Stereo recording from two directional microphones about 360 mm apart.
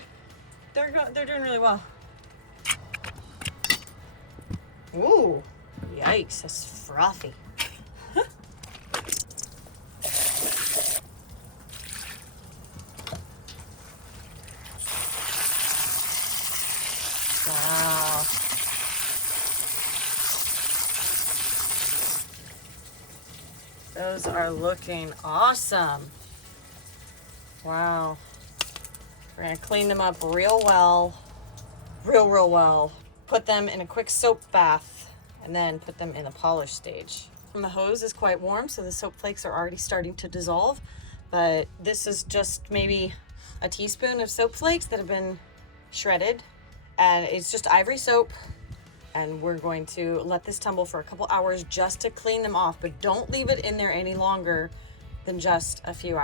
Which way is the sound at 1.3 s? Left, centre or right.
Left.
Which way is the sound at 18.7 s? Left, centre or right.
Centre.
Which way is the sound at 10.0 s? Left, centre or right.
Centre.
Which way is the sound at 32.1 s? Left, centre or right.
Centre.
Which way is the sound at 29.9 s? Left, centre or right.
Centre.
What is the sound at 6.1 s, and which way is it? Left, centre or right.
A woman's voice, centre.